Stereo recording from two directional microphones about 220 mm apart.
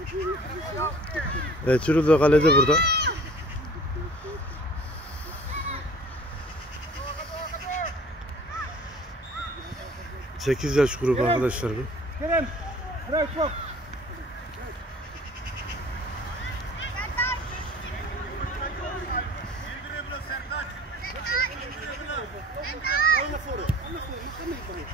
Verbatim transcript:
Evet, Çırıl da kalede burada. sekiz yaş grubu arkadaşlar bu.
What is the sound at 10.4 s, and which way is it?
Speech, centre (ahead or behind).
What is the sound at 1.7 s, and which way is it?
Speech, 5° left (ahead or behind).